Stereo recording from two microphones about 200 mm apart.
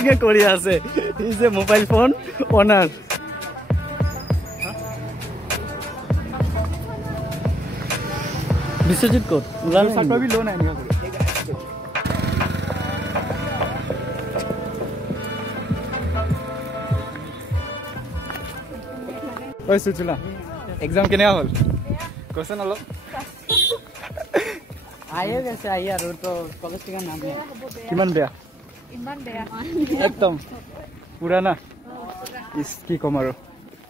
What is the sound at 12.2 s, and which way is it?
Music, 60° right (ahead or behind).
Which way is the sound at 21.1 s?
Centre (ahead or behind).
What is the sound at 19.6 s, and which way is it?
Speech, 10° left (ahead or behind).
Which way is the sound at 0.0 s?
10° left (ahead or behind).